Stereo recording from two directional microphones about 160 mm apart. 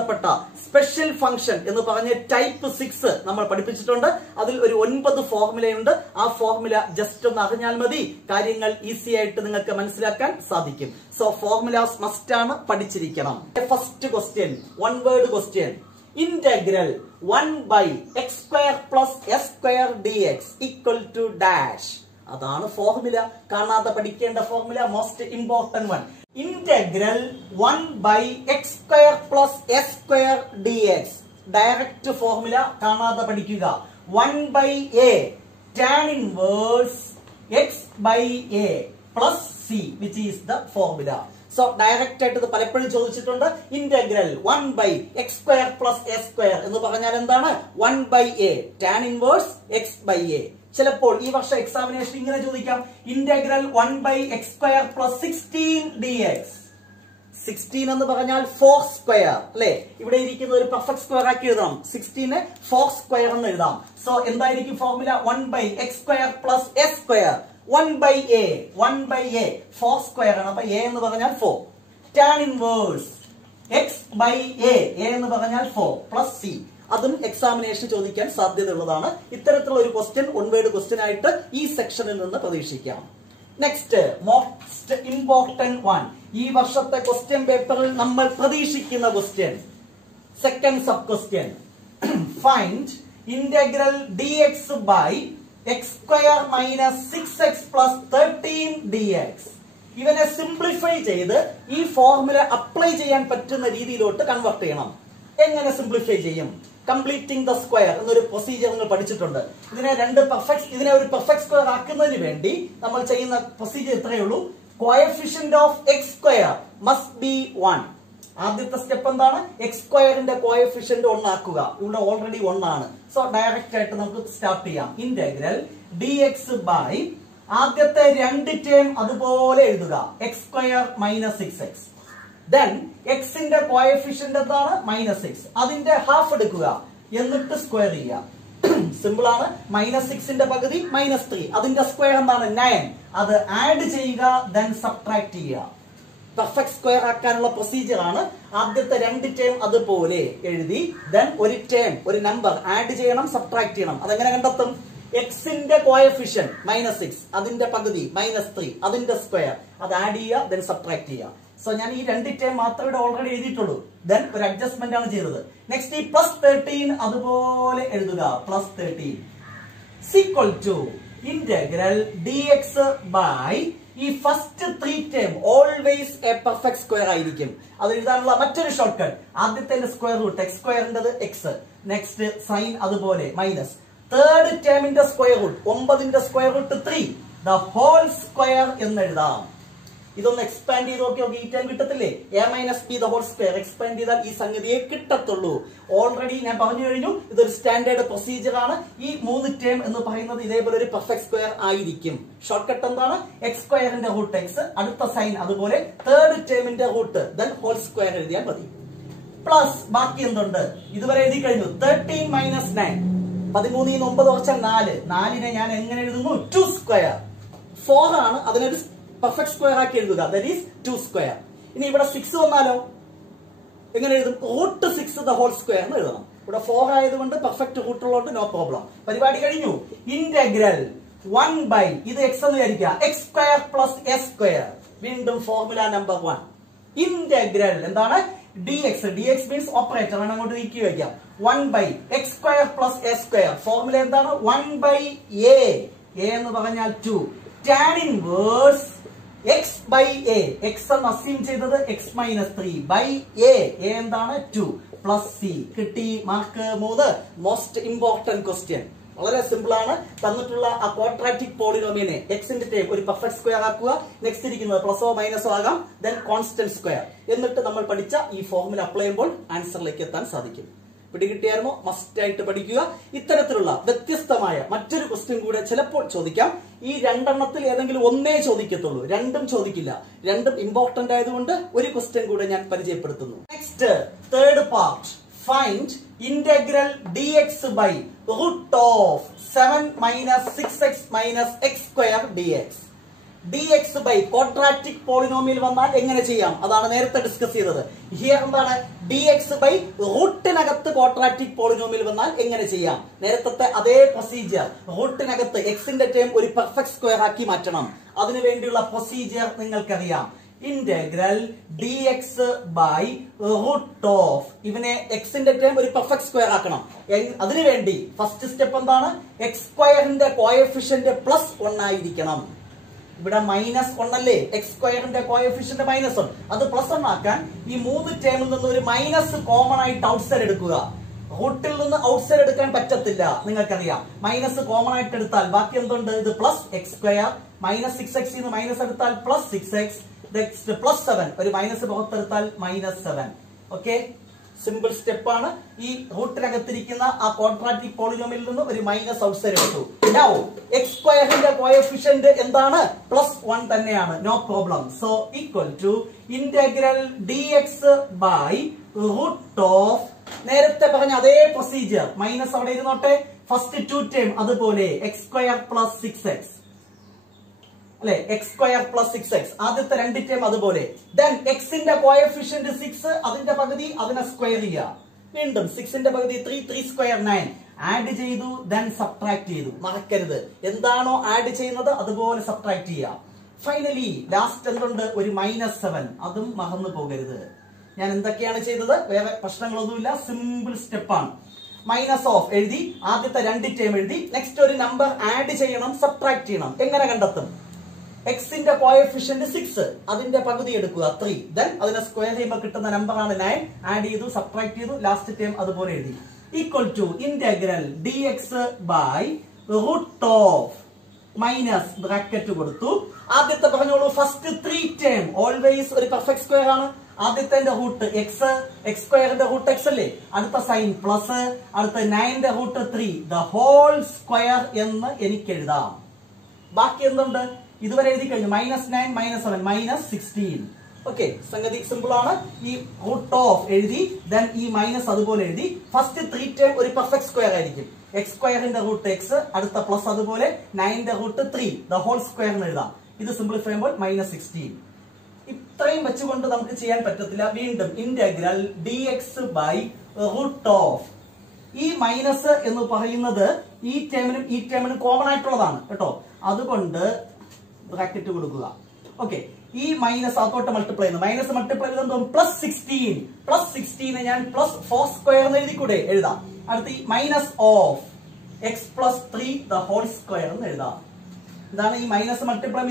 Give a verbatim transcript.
ബന്ധപ്പെട്ട special function എന്ന് പറഞ്ഞ ടൈപ്പ് സിക്സ് നമ്മൾ പഠിപ്പിച്ചിട്ടുണ്ട്. അതിൽ ഒരു ഒൻപത് ഫോർമുലയുണ്ട്. ആ ഫോർമുല ജസ്റ്റ് ഒന്ന് അറിഞ്ഞാൽ മതി, കാര്യങ്ങൾ ഈസി ആയിട്ട് നിങ്ങൾക്ക് മനസ്സിലാക്കാൻ സാധിക്കും. സോ ഫോർമുലാസ് മസ്റ്റ് ആണ്, പഠിച്ചിരിക്കണം. First question, one word question. Integral one by x square plus s square dx equal to dash. അതാണ് ഫോർമുല. കാണാതെ പഠിക്കേണ്ട formula, most important one. Integral one by X square plus S square D X. Direct formula കാണാതെ പഠിക്കുക. One by A tan inverse X by A plus C which is the formula. So direct ആയിട്ട് ഇത് പലപ്പോഴും ചോദിച്ചിട്ടുണ്ട്. Integral one by X square plus S square എന്ന് പറഞ്ഞാൽ എന്താണ്? One by A tan inverse X by A. ചിലപ്പോൾ ഈ വർഷം എക്സാമിനേഷൻ ഇങ്ങനെ ചോദിക്കാം, integral one by X square plus sixteen D X. Sixteen എന്ന് പറഞ്ഞാൽ ഫോർ സ്ക്വയർ അല്ലെ? ഇവിടെ ഇരിക്കുന്ന ഒരു പെർഫെക്റ്റ് സ്ക്വയർ ആക്കി എഴുതാം. സിക്സ്റ്റീന് ഫോർ സ്ക്വയർ എന്ന് എഴുതാം. സോ എന്തായിരിക്കും formula? One by X square plus S square. One by A one by A four square ആണ്. അപ്പൊ എ എന്ന് പറഞ്ഞാൽ four. Tan inverse X by A എന്ന് പറഞ്ഞാൽ ഫോർ പ്ലസ് സി. അതും എക്സാമിനേഷൻ ചോദിക്കാൻ സാധ്യതയുള്ളതാണ്. ഇത്തരത്തിലുള്ള ഒരു ക്വസ്റ്റ്യൻ വൺ വേർഡ് ക്വസ്റ്റ്യൻ ആയിട്ട് ഈ സെക്ഷനിൽ നിന്ന് പ്രതീക്ഷിക്കാം. Next, most important one. ഈ വർഷത്തെ ക്വസ്റ്റ്യൻ പേപ്പറിൽ നമ്മൾ പ്രതീക്ഷിക്കുന്ന question, second sub question. Find integral D X by X square minus six X plus thirteen D X. ഇവനെ സിംപ്ലിഫൈ ചെയ്ത് ഈ ഫോർമുല അപ്ലൈ ചെയ്യാൻ പറ്റുന്ന രീതിയിലോട്ട് കൺവേർട്ട് ചെയ്യണം. എങ്ങനെ സിംപ്ലിഫൈ ചെയ്യും? കംപ്ലീറ്റിംഗ് ദ സ്ക്വയർ എന്നൊരു പ്രൊസീജിയർ നിങ്ങൾ പഠിച്ചിട്ടുണ്ട്. ഇതിനെ രണ്ട് പെർഫെക്റ്റ് ഇതിനെ ഒരു പെർഫെക്റ്റ് സ്ക്വയർ ആക്കുന്നതിന് വേണ്ടി നമ്മൾ ചെയ്യുന്ന പ്രൊസീജിയർ ഇത്രയേ ഉള്ളൂ. Coefficient of X square must be one. ആദ്യത്തെ സ്റ്റെപ്പ് എന്താണ്? എക്സ് സ്ക്വയറിന്റെ കോഎഫിഷ്യന്റ് ഒന്നാക്കുക. ഇവിടെ ഓൾറെഡി ഒന്നാണ്. സോ ഡയറക്റ്റ് ആയിട്ട് നമുക്ക് സ്റ്റാർട്ട് ചെയ്യാം. ഇന്റഗ്രൽ ഡി എക്സ് ബൈ ആദ്യത്തെ രണ്ട് ടേം അതുപോലെ എഴുതുക, X square minus six X. Then എക്സിന്റെ കോഎഫിഷ്യന്റ് എന്താണ്? Minus six. അതിന്റെ ഹാഫ് എടുക്കുക, എന്നിട്ട് സ്ക്വയർ ചെയ്യുക. സിമ്പിൾ ആണ്. മൈനസ് സിക്സിന്റെ പകുതി മൈനസ് ത്രീ. അതിന്റെ സ്ക്വയർ എന്താണ്? നയൻ. അത് ആഡ് ചെയ്യുക, ദെൻ സബ്ട്രാക്ട് ചെയ്യുക. പെർഫെക്റ്റ് സ്ക്വയർ ആക്കാനുള്ള പ്രൊസീജിയർ ആണ്. ആദ്യത്തെ രണ്ട് ടേം അതുപോലെ എഴുതി, ദെൻ ഒരു ടേം ഒരു നമ്പർ ആഡ് ചെയ്യണം, സബ്ട്രാക്ട് ചെയ്യണം. അതെങ്ങനെ കണ്ടെത്തും? എക്സിന്റെ കോഎഫിഷ്യന്റ് മൈനസ് സിക്സ്, അതിന്റെ പകുതി മൈനസ് ത്രീ, അതിന്റെ സ്ക്വയർ, അത് ആഡ് ചെയ്യുക, ദെൻ സബ്ട്രാക്ട് ചെയ്യുക. സോ ഞാൻ ഈ രണ്ട് ടേം മാത്രമേ ഇവിടെ ഓൾറെഡി എഴുതിയിട്ടുള്ളൂ. ദെൻ ഒരു അഡ്ജസ്റ്റ്മെന്റ് ആണ് ചെയ്തത്. നെക്സ്റ്റ് ഈ പ്ലസ് തേർട്ടീൻ അതുപോലെ എഴുതുക, plus thirteen equal to integral D X by ഈ first three term always A perfect square ആയിരിക്കും. അത് എഴുതാനുള്ള മറ്റൊരു ഷോർട്ട് കട്ട്, ആദ്യത്തെ സ്ക്വയർ റൂട്ട് എക്സ് സ്ക്വയറിന്റെ എക്സ്, നെക്സ്റ്റ് സൈൻ അതുപോലെ minus third ടേമിന്റെ square root ഒമ്പതിന്റെ square root three the whole square എന്ന് എഴുതാം. ഇതൊന്ന് എക്സ്പാൻഡ് ചെയ്ത് നോക്കി നോക്കി ഈ time കിട്ടത്തില്ലേ? A minus B the whole square expand ചെയ്താൽ ഈ സംഗതിയെ കിട്ടത്തുള്ളൂ. ഓൾറെഡി ഞാൻ പറഞ്ഞു കഴിഞ്ഞു, ഇതൊരു സ്റ്റാൻഡേർഡ് പ്രൊസീജിയർ ആണ്. ഈ മൂന്ന് ടേം എന്ന് പറയുന്നത് ഇതേപോലെ ഒരു പെർഫെക്റ്റ് സ്ക്വയർ ആയിരിക്കും. ഷോർട്ട് കട്ട് എന്താണ്? എക്സ് സ്ക്വയറിന്റെ റൂട്ട് എക്സ്, അടുത്ത സൈൻ അതുപോലെ third ടേമിന്റെ root, then whole square എഴുതിയാൽ മതി. പ്ലസ് ബാക്കി എന്തുണ്ട്? ഇതുവരെ എഴുതി കഴിഞ്ഞു. തേർട്ടീൻ മൈനസ് നയൻ, പതിമൂന്നിൽ നിന്ന് ഒമ്പത് കുറച്ചാൽ നാല്. നാലിനെ ഞാൻ എങ്ങനെ എഴുതുന്നു? To square. ഫോർ ആണ്, അതിനൊരു പെർഫെക്റ്റ് സ്ക്വയർ ആക്കി എഴുതുക, ദാറ്റ് ഈസ് ടു സ്ക്വയർ. ഇനി ഇവിടെ സിക്സ് വന്നാലോ എങ്ങനെ എഴുതും? Root six the whole square എന്ന് എഴുതണം. ഇവിടെ ഫോർ ആയതുകൊണ്ട് പെർഫെക്റ്റ് റൂട്ട് ഉള്ളതുകൊണ്ട് നോ പ്രോബ്ലം. പരിപാടി കഴിഞ്ഞു. ഇന്റഗ്രൽ വൺ ബൈ ഇത് എക്സ് എന്ന് വിചാരിക്കുക, X square plus S square. വീണ്ടും ഫോർമുല നമ്പർ വൺ. ഇന്റഗ്രൽ എന്താണ് dx. dx means operator ആണ്, അങ്ങോട്ട് നീക്കി വെക്കാം. one by x square plus a square. Formula എന്താണ്? one by a. a എന്ന് പറഞ്ഞാൽ two. tan inverse x by a. x എന്ന് അസ്യൂം ചെയ്തത് x minus three by a. a എന്താണ്? two plus c. കിട്ടി. മാർക്ക് മൂന്ന്. Most important question. വളരെ simple ആണ്. തന്നിട്ടുള്ള ആ ക്വാഡ്രാറ്റിക് പോളിനോമിയനെ എക്സിന്റെ ടേം ഒരു പെർഫെക്റ്റ് സ്ക്വയർ ആക്കുക. നെക്സ്റ്റ് ഇരിക്കുന്നത് പ്ലസോ മൈനസോ ആകാം, ദെൻ കോൺസ്റ്റന്റ് സ്ക്വയർ. എന്നിട്ട് നമ്മൾ പഠിച്ച ഈ ഫോർമുല അപ്ലൈ ചെയ്യുമ്പോൾ ആൻസറിലേക്ക് എത്താൻ സാധിക്കും. പിടികിട്ടിയായിരുന്നോ? മസ്റ്റ് ആയിട്ട് പഠിക്കുക. ഇത്തരത്തിലുള്ള വ്യത്യസ്തമായ മറ്റൊരു ക്വസ്റ്റ്യൻ കൂടെ ചിലപ്പോൾ ചോദിക്കാം. ഈ രണ്ടെണ്ണത്തിൽ ഏതെങ്കിലും ഒന്നേ ചോദിക്കത്തുള്ളൂ, രണ്ടും ചോദിക്കില്ല. രണ്ടും ഇമ്പോർട്ടന്റ് ആയതുകൊണ്ട് ഒരു ക്വസ്റ്റ്യൻ കൂടെ ഞാൻ പരിചയപ്പെടുത്തുന്നു. Next third part. Find integral dx by root of seven minus six x minus x square dx. dx by quadratic polynomial വന്നാൽ എങ്ങനെ ചെയ്യാം? അതാണ് നേരത്തെ ഡിസ്കസ് ചെയ്തത്. ഹിയർ എന്താണ്? dx by റൂട്ടിനകത്ത് ക്വാഡ്രാറ്റിക് പോളിനോമിയൽ വന്നാൽ എങ്ങനെ ചെയ്യാം? നേരത്തെ അതേ പ്രൊസീജിയർ. റൂട്ടിനകത്ത് എക്സിന്റെ ടേം ഒരു പെർഫെക്റ്റ് സ്ക്വയർ ആക്കി മാറ്റണം. അതിനു വേണ്ടിയുള്ള പ്രൊസീജിയർ നിങ്ങൾക്കറിയാം. Integral dx by root of, ഇവനെ എക്സിന്റെ ടേം ഒരു പെർഫെക്റ്റ് സ്ക്വയർ ആക്കണം. അതിനുവേണ്ടി ഫസ്റ്റ് സ്റ്റെപ്പ് എന്താണ്? എക്സ് സ്ക്വയറിന്റെ കോഎഫിഷ്യന്റ് പ്ലസ് വൺ ആയിരിക്കണം. ഇവിടെ മൈനസ് വൺ അല്ലേ? എക്സ് സ്ക്വയറിന്റെ കോഎഫിഷ്യന്റ് മൈനസ് വൺ. അത് പ്ലസ് വൺ ആക്കാൻ ഈ മൂന്ന് ടേമിൽ നിന്ന് ഒരു മൈനസ് കോമൺ ആയിട്ട് ഔട്ട് സൈഡ് എടുക്കുക. റൂട്ടിൽ നിന്ന് ഔട്ട് സൈഡ് എടുക്കാൻ പറ്റത്തില്ല, നിങ്ങൾക്കറിയാം. മൈനസ് കോമൺ ആയിട്ട് എടുത്താൽ ബാക്കി എന്തുണ്ട്? ഇത് plus X square. Minus six X നിന്ന് മൈനസ് എടുത്താൽ plus six X. Plus seven, ഒരു minus പുറത്തെടുത്താൽ minus seven. Okay, simple step ആണ്. ഈ റൂട്ടിനകത്തിരിക്കുന്ന ആ ക്വാഡ്രാറ്റിക് പോളിനോമിയലിൽ നിന്ന് ഒരു മൈനസ് ഔട്ട് സൈഡ് എടുത്തു. നൗ എക്സ് സ്ക്വയറിന്റെ കോഎഫിഷ്യന്റ് എന്താണ്? പ്ലസ് വൺ തന്നെയാണ്. No problem. So equal to integral dx by root of, നേരത്തെ പറഞ്ഞ അതേ പ്രൊസീജിയർ. മൈനസ് അവിടെ ഇരുന്നോട്ടെ. ഫസ്റ്റ് ടു ടേം അതുപോലെ X square plus six X അല്ലെ? X square plus six X. ആദ്യത്തെ രണ്ട് ടേം അതുപോലെ. ദെൻ എക്സിന്റെ കോഎഫിഷ്യന്റ് സിക്സ്, അതിന്റെ പകുതി അതിനെ സ്ക്വയർ ചെയ്യുക. വീണ്ടും സിക്സിന്റെ പകുതി three, three square nine. Add ചെയ്തു, ദെൻ സബ്ട്രാക്ട് ചെയ്തു. മറക്കരുത്, എന്താണോ ആഡ് ചെയ്യുന്നത് അതുപോലെ സബ്ട്രാക്ട് ചെയ്യുക. ഫൈനലി ലാസ്റ്റ് എന്തുണ്ട്? ഒരു മൈനസ് സെവൻ. അതും മറന്നു പോകരുത്. ഞാൻ എന്തൊക്കെയാണ് ചെയ്തത്? വേറെ പ്രശ്നങ്ങളൊന്നുമില്ല, സിമ്പിൾ സ്റ്റെപ്പാണ്. മൈനസ് ഓഫ് എഴുതി, ആദ്യത്തെ രണ്ട് ടേം എഴുതി. നെക്സ്റ്റ് ഒരു നമ്പർ ആഡ് ചെയ്യണം, സബ്ട്രാക്ട് ചെയ്യണം. എങ്ങനെ കണ്ടെത്തും? എക്സിന്റെ കോഎഫിഷ്യന്റ് സിക്സ്, അതിന്റെ പകുതി എടുക്കുക ത്രീ. ദെൻ അതിനെ സ്ക്വയർ ചെയ്യുമ്പോൾ കിട്ടുന്ന നമ്പർ ആണ് നയൻ. ആഡ് ചെയ്തു, സബ്ട്രാക്ട് ചെയ്തു, ലാസ്റ്റ് ടേം അതുപോലെ എഴുതി. Equal to integral dx by root of minus bracket കൊടുത്തു. ആദ്യത്തെ പറഞ്ഞോളൂ, ഫസ്റ്റ് ത്രീ ടേം ഓൾവേസ് ഒരു പെർഫെക്റ്റ് സ്ക്വയർ ആണ്. ആദ്യത്തെ റൂട്ട് എക്സ്, എക്സ് സ്ക്വയറിന്റെ റൂട്ട് എക്സ് അല്ലേ? അടുത്ത സൈൻ പ്ലസ്, അടുത്ത നയന്റെ root three, the whole square എന്ന് എനിക്ക് എഴുതാം. ബാക്കി എന്തുണ്ട്? ഇതുവരെ എഴുതി കഴിഞ്ഞു. Minus nine minus seven minus sixteen. Okay, സംഗതി സിമ്പിൾ ആണ്. ഈ റൂട്ട് ഓഫ് എഴുതി, ദെൻ ഈ മൈനസ് അതുപോലെ എഴുതി. ഫസ്റ്റ് ത്രീ ടേം ഒരു പെർഫെക്റ്റ് സ്ക്വയർ ആയിരിക്കും. എക്സ് സ്ക്വയറിന്റെ റൂട്ട് എക്സ്, അടുത്ത പ്ലസ് അതുപോലെ നയന്റെ root three, the whole square എന്ന് എഴുതാം. ഇത് സിംപ്ലിഫൈ ചെയ്യുമ്പോൾ മൈനസ് സിക്സ്റ്റീൻ. ഇത്രയും വെച്ചുകൊണ്ട് നമുക്ക് ചെയ്യാൻ പറ്റത്തില്ല. വീണ്ടും integral dx by root of, ഈ മൈനസ് എന്ന് പറയുന്നത് ഈ ടേമിനും ഈ ടേമിനും കോമൺ ആയിട്ടുള്ളതാണ് കേട്ടോ. അതുകൊണ്ട് ബ്രാക്കറ്റ് കൊടുക്കുക. ഓക്കെ, ഈ മൈനസ് അതോട്ട് മൾട്ടിപ്ലൈ ചെയ്യുന്നു. മൈനസ് മൾട്ടിപ്ലൈ ചെയ്ത് പ്ലസ് സിക്സ്റ്റീൻ. പ്ലസ് സിക്സ്റ്റീന് ഞാൻ പ്ലസ് ഫോർ സ്ക്വയർ എന്ന് എഴുതി കൂടെ എഴുതാം. അടുത്ത് ഈ minus of X plus three the whole square എന്ന് എഴുതാം. ഇതാണ് ഈ മൈനസ് മൾട്ടിപ്ലൈ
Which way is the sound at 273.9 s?
30° right (ahead or behind).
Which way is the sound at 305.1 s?
25° right (ahead or behind).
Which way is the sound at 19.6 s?
20° right (ahead or behind).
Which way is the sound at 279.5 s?
20° right (ahead or behind).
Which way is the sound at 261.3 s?
30° right (ahead or behind).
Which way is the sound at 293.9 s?
25° right (ahead or behind).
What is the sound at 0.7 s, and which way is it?
Speech, 10° right (ahead or behind).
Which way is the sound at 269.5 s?
35° right (ahead or behind).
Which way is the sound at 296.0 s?
25° right (ahead or behind).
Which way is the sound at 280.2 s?
30° right (ahead or behind).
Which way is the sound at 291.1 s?
25° right (ahead or behind).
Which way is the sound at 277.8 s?
35° right (ahead or behind).